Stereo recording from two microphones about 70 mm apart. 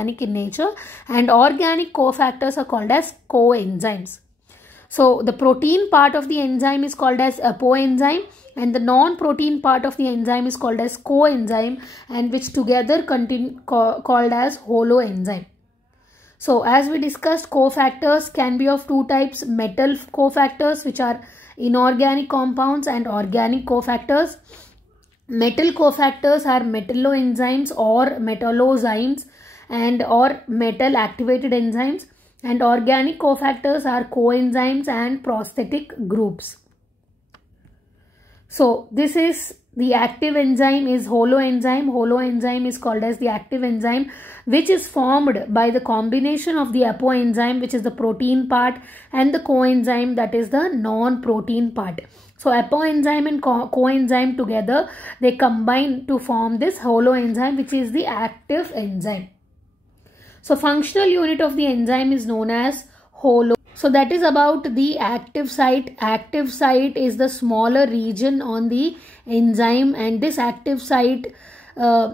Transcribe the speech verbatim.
in nature, and organic cofactors are called as coenzymes. So the protein part of the enzyme is called as apoenzyme, and the non-protein part of the enzyme is called as coenzyme, and which together continue, co called as holoenzyme. So as we discussed, cofactors can be of two types: metal cofactors, which are inorganic compounds, and organic cofactors. Metal cofactors are metalloenzymes or metallozymes and or metal activated enzymes, and organic cofactors are coenzymes and prosthetic groups. So this is the active enzyme is holoenzyme. Holoenzyme is called as the active enzyme, which is formed by the combination of the apoenzyme, which is the protein part, and the coenzyme, that is the non-protein part. So apoenzyme and co coenzyme together, they combine to form this holoenzyme, which is the active enzyme. So functional unit of the enzyme is known as holo. So that is about the active site. Active site is the smaller region on the enzyme, and this active site uh,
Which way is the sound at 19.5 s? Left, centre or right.
Left.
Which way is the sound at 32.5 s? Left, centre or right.
Left.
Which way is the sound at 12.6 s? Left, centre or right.
Left.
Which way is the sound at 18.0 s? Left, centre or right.
Left.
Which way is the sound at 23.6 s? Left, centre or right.
Left.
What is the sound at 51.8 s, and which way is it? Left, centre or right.
A woman's voice, left.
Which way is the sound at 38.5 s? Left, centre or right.
Left.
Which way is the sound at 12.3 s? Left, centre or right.
Left.